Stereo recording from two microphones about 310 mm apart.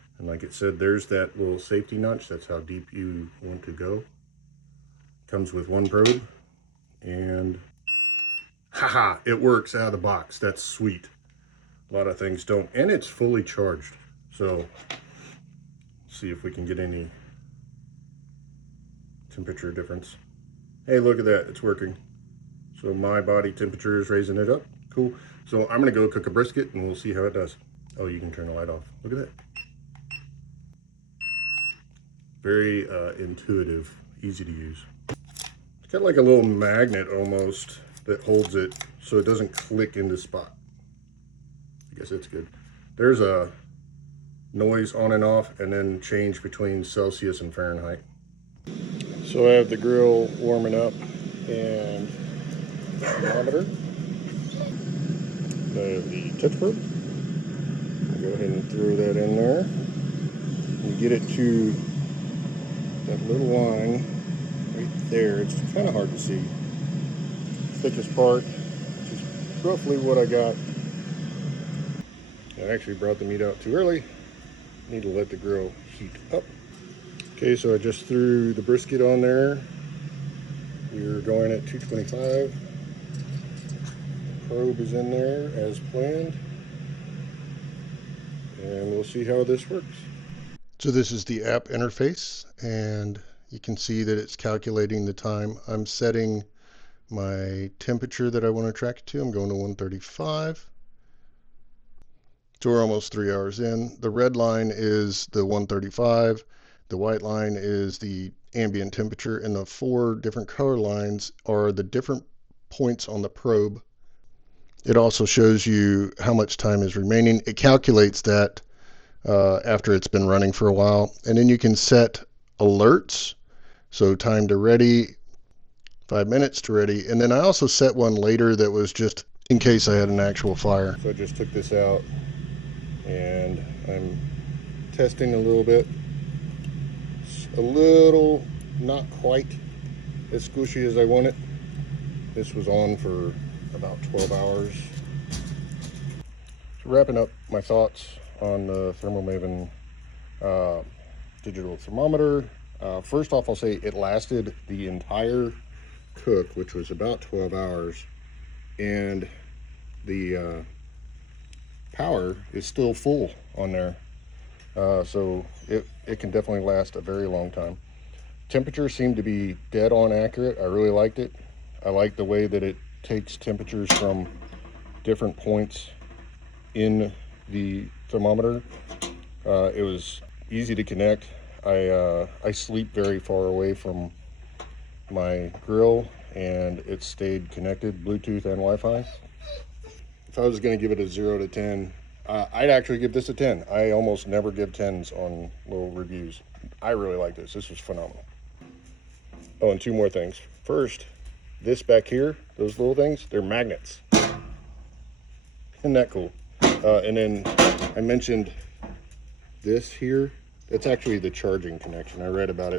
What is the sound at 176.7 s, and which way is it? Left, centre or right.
Speech, centre.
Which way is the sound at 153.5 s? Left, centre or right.
Centre.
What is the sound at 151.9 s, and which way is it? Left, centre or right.
Speech, centre.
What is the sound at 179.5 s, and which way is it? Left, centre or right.
Speech, left.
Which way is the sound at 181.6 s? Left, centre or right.
Centre.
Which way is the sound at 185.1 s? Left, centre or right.
Centre.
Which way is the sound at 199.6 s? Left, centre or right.
Centre.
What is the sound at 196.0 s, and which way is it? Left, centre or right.
Speech, centre.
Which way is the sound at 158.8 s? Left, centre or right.
Centre.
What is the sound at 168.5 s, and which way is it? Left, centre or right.
Speech, centre.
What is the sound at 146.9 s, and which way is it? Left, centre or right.
Speech, centre.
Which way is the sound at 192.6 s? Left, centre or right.
Centre.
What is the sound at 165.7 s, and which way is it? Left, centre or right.
Speech, centre.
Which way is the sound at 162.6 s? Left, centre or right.
Centre.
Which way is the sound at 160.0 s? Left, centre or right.
Right.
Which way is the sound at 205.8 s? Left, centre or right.
Centre.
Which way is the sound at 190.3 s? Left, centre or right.
Centre.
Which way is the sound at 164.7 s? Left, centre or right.
Centre.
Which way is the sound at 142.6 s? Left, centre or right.
Right.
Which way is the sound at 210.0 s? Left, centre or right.
Centre.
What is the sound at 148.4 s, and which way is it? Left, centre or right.
Speech, left.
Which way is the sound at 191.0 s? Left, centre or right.
Right.